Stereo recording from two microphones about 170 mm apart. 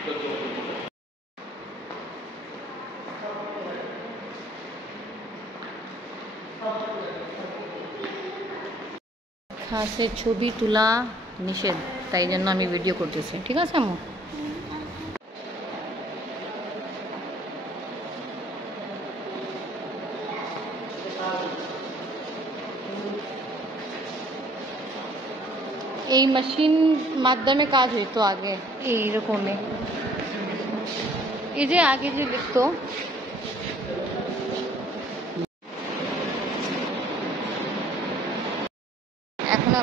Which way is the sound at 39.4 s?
5° right (ahead or behind).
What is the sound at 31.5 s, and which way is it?
A woman's voice, 5° right (ahead or behind).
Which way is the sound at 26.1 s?
25° right (ahead or behind).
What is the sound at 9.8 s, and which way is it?
A woman's voice, 25° right (ahead or behind).